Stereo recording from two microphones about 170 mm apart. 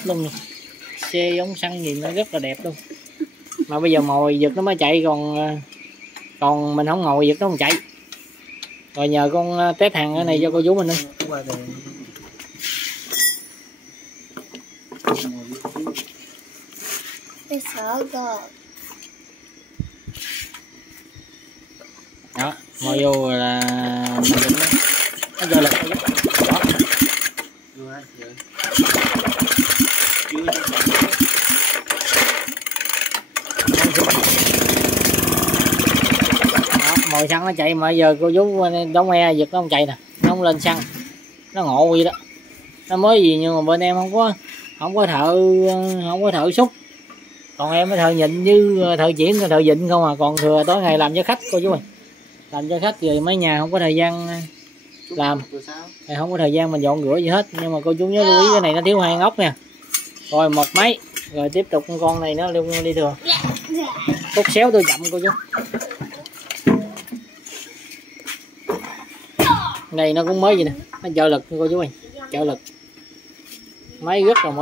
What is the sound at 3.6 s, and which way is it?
Speech, 10° right (ahead or behind).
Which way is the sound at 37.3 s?
15° right (ahead or behind).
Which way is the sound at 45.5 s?
Centre (ahead or behind).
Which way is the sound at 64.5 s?
5° right (ahead or behind).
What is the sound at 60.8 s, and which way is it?
Cutlery, centre (ahead or behind).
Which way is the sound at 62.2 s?
5° right (ahead or behind).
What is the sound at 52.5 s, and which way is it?
Speech, 30° right (ahead or behind).